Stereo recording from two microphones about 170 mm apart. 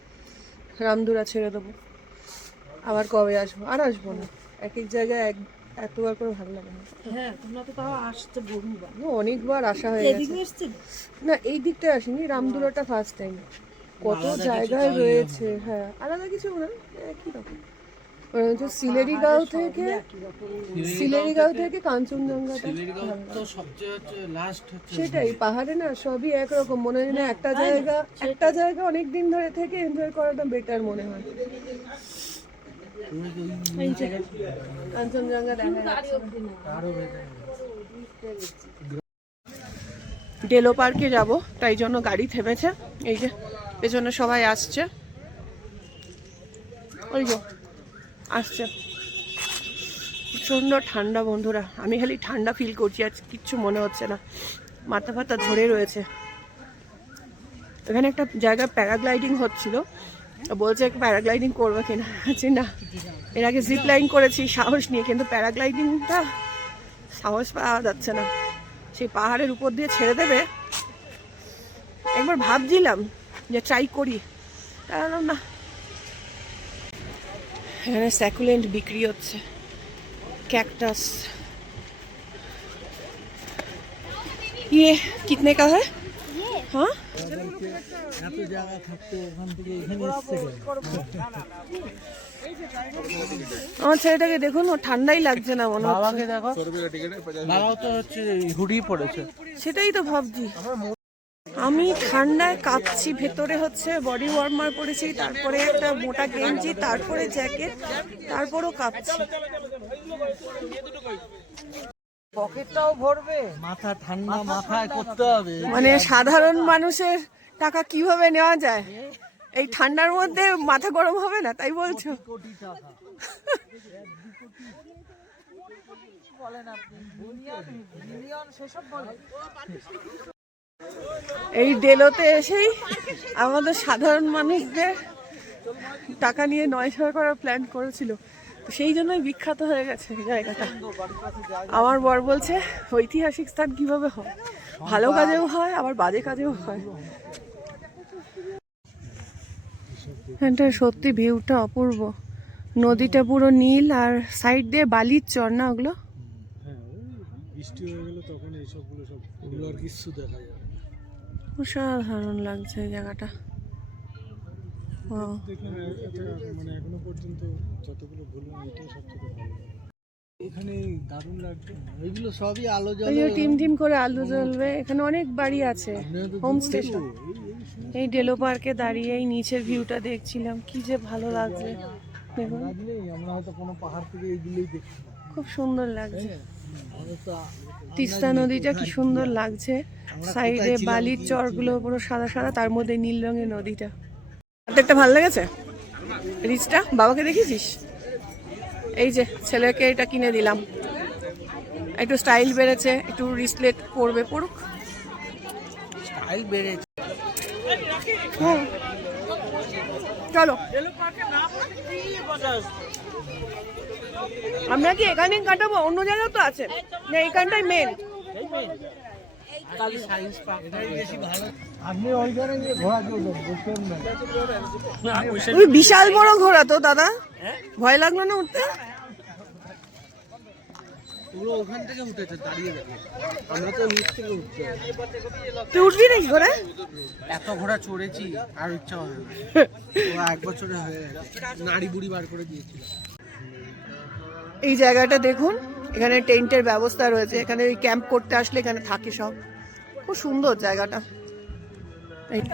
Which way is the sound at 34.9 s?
90° left.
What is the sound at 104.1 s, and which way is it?
A man's voice, centre (ahead or behind).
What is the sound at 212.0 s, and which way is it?
Speech, 30° right (ahead or behind).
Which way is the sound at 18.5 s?
25° right (ahead or behind).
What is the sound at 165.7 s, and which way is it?
Speech, 90° right.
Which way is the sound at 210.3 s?
10° right (ahead or behind).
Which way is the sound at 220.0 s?
45° left (ahead or behind).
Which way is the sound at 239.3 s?
10° right (ahead or behind).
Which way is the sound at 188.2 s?
10° right (ahead or behind).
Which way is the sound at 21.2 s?
10° right (ahead or behind).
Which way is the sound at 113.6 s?
20° left (ahead or behind).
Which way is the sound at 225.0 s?
10° right (ahead or behind).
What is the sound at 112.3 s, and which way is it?
Speech, 20° right (ahead or behind).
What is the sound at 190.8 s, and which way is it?
Speech, 5° right (ahead or behind).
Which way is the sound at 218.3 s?
25° right (ahead or behind).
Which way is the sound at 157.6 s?
90° right.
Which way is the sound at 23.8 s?
35° right (ahead or behind).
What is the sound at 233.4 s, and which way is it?
Speech, 70° right (ahead or behind).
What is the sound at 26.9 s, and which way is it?
Speech, 10° right (ahead or behind).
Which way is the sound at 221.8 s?
20° right (ahead or behind).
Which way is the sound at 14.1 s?
40° right (ahead or behind).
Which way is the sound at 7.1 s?
30° right (ahead or behind).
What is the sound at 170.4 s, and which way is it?
Speech, 65° right (ahead or behind).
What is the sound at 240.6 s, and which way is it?
A man's voice, 90° right.